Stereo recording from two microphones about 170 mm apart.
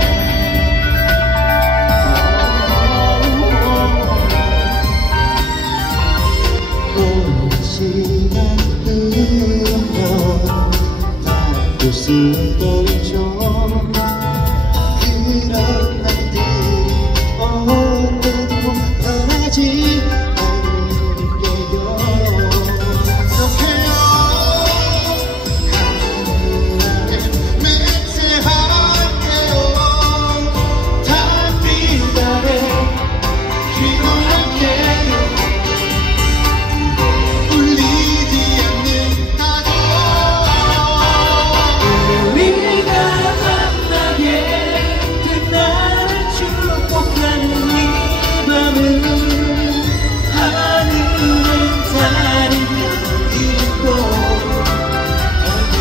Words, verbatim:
시간 흐르면 바꿀 수도 있죠. 그런 날들이 오늘도 변하지 않을게요. 약속해요. 하늘 아래 맹세할게요. 달빛 아래 기도할게요.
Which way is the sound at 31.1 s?
25° left (ahead or behind).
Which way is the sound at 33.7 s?
30° left (ahead or behind).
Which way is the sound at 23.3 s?
25° left (ahead or behind).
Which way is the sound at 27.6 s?
30° left (ahead or behind).